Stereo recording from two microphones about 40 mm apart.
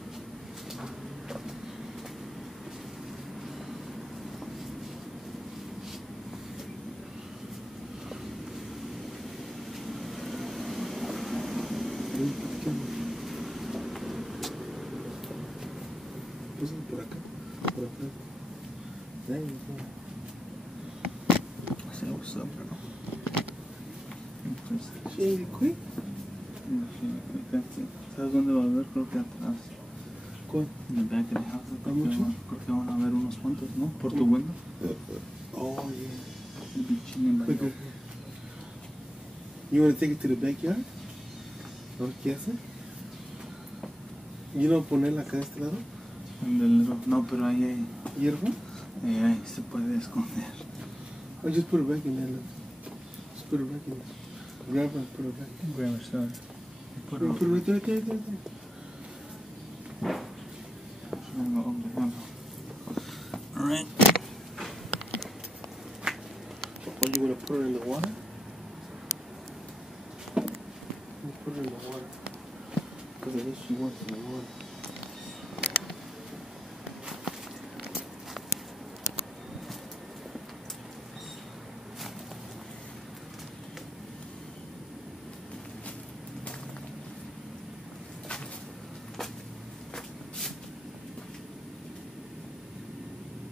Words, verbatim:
Por acá, por acá. Ahí, hacemos sombra, ¿no? Sí, ¿qué? ¿Sabes dónde va a haber? Creo que atrás. ¿Cuál? En el back of the house. Creo que, creo que van a haber unos cuantos, ¿no? Por tu window. Oh, yeah. Okay. You want to take it to the backyard? ¿No qué hace? ¿Y no ponerla acá de este lado? No, pero ahí hay hierba. Ahí, ahí se puede esconder. Oh, just put it back in there. Just put it back in there. Grab it, put it back. Grab it, sorry. Put it, put it right there, there, there, there. Alright. Oh, you want to put it in the water? You put it in the water. Because I guess she wants it in the water.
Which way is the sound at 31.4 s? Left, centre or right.
Centre.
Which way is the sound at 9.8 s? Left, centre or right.
Centre.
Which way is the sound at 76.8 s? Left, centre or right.
Centre.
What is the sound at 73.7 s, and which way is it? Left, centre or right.
Speech, centre.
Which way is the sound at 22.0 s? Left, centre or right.
Left.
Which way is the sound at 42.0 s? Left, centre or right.
Centre.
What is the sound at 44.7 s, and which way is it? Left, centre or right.
Speech, centre.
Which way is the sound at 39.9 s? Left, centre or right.
Right.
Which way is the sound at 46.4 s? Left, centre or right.
Centre.